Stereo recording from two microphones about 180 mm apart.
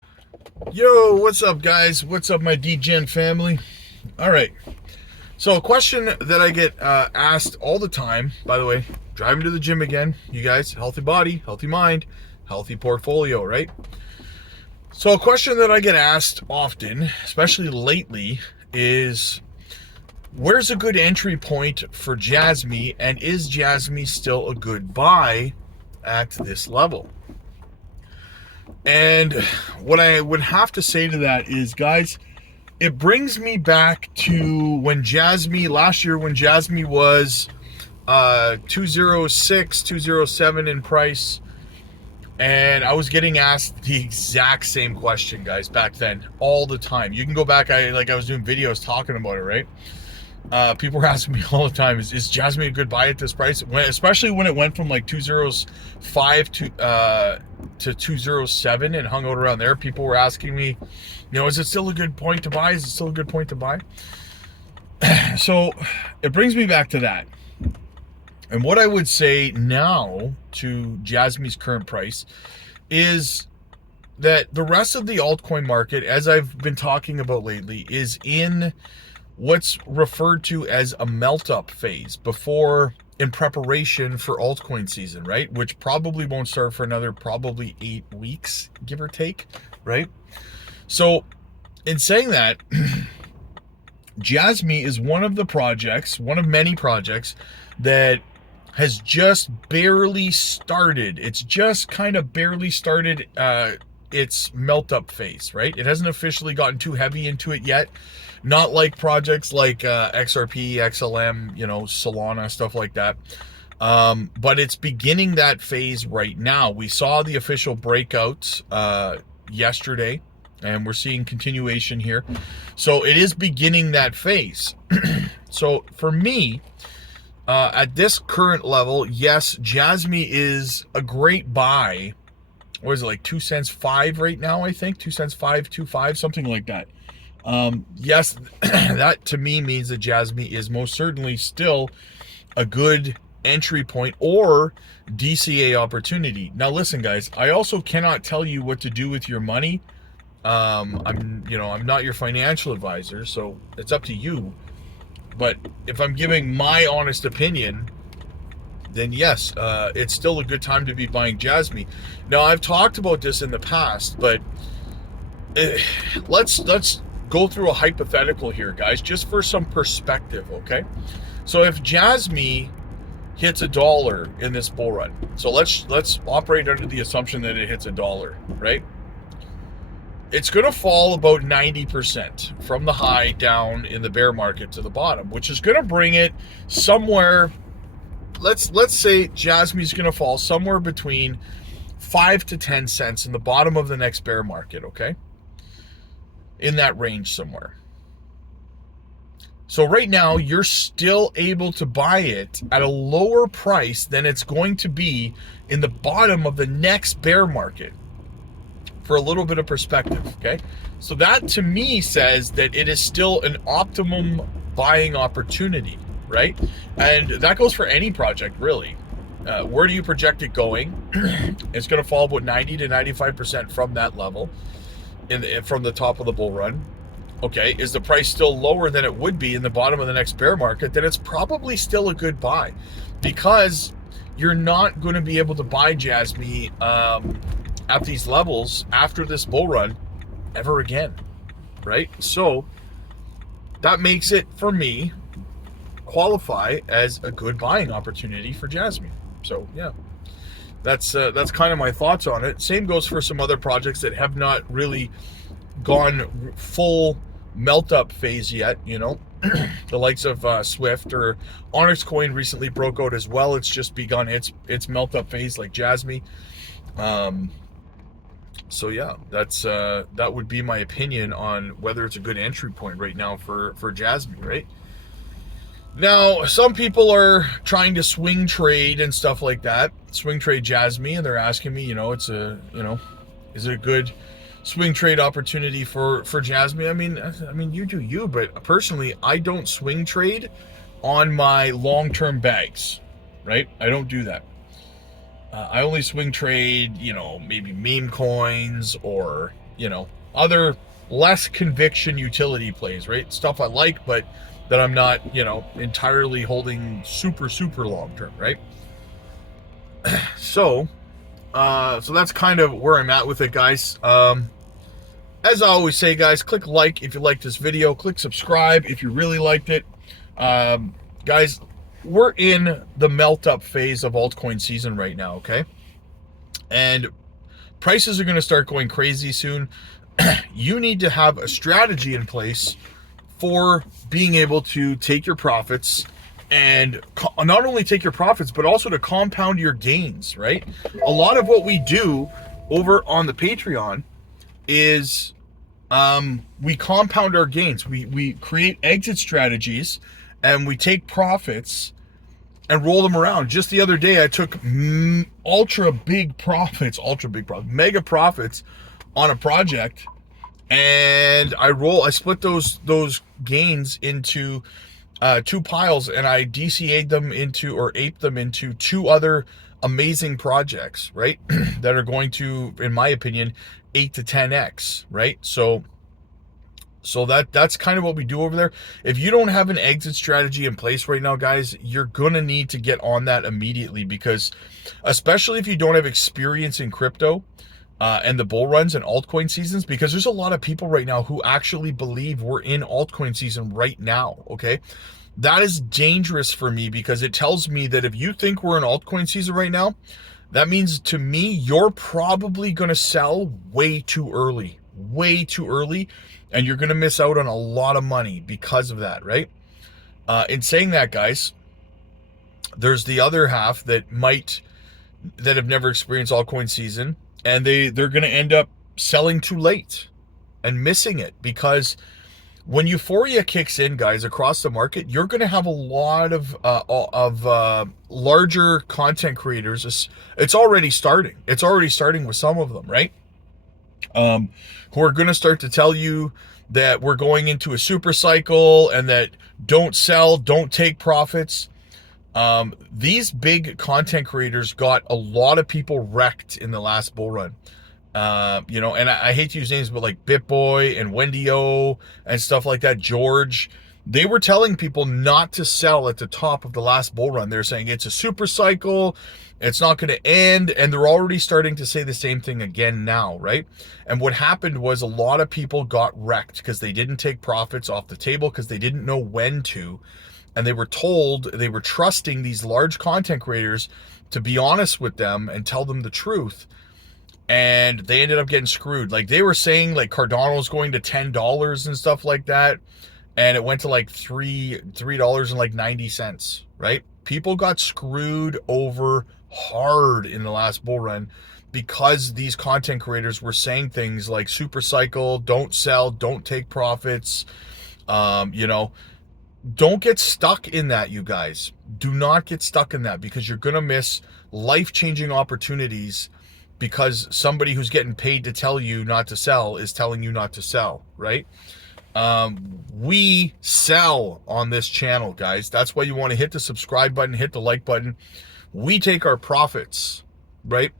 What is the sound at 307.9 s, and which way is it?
Speech, 20° left (ahead or behind).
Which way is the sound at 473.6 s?
25° left (ahead or behind).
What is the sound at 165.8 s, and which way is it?
Speech, 25° left (ahead or behind).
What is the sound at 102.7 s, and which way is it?
Speech, 25° left (ahead or behind).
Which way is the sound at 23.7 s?
25° left (ahead or behind).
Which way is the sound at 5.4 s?
25° left (ahead or behind).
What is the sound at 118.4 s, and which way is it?
Speech, 25° left (ahead or behind).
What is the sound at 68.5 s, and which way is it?
Speech, 25° left (ahead or behind).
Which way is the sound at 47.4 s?
25° left (ahead or behind).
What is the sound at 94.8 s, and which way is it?
Speech, 25° left (ahead or behind).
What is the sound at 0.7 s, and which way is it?
Speech, 20° left (ahead or behind).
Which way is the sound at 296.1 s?
25° left (ahead or behind).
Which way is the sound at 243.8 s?
20° left (ahead or behind).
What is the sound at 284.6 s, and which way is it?
Speech, 25° left (ahead or behind).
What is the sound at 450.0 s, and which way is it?
Speech, 25° left (ahead or behind).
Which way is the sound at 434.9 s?
20° left (ahead or behind).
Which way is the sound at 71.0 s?
25° left (ahead or behind).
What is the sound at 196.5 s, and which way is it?
Speech, 25° left (ahead or behind).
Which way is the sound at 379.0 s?
25° left (ahead or behind).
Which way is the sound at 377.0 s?
25° left (ahead or behind).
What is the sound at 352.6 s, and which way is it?
Speech, 15° left (ahead or behind).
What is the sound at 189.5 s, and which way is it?
Speech, 20° left (ahead or behind).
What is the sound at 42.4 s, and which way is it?
Speech, 25° left (ahead or behind).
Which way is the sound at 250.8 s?
25° left (ahead or behind).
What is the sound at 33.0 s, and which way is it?
Speech, 15° left (ahead or behind).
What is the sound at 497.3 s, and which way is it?
Speech, 25° left (ahead or behind).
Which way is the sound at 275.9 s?
25° left (ahead or behind).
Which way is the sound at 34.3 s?
30° left (ahead or behind).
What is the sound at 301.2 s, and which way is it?
Speech, 20° left (ahead or behind).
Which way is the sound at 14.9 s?
25° left (ahead or behind).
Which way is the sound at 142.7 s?
25° left (ahead or behind).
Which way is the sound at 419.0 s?
25° left (ahead or behind).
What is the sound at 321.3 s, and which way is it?
Speech, 25° left (ahead or behind).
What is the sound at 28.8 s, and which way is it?
Speech, 20° left (ahead or behind).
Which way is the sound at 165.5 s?
20° left (ahead or behind).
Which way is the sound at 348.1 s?
30° left (ahead or behind).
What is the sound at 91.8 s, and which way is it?
Speech, 25° left (ahead or behind).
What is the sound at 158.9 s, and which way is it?
Speech, 20° left (ahead or behind).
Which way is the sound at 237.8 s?
25° left (ahead or behind).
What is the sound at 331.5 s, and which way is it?
Speech, 20° left (ahead or behind).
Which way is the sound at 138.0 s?
25° left (ahead or behind).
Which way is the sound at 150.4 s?
20° left (ahead or behind).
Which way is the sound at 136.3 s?
45° left (ahead or behind).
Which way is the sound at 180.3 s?
25° left (ahead or behind).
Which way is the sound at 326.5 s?
25° left (ahead or behind).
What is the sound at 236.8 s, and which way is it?
Vehicle, 25° left (ahead or behind).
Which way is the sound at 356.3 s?
30° left (ahead or behind).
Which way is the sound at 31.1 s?
50° left (ahead or behind).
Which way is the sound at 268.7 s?
25° left (ahead or behind).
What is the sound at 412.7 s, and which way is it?
Speech, 20° left (ahead or behind).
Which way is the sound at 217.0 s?
25° left (ahead or behind).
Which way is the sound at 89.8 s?
15° left (ahead or behind).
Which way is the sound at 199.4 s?
25° left (ahead or behind).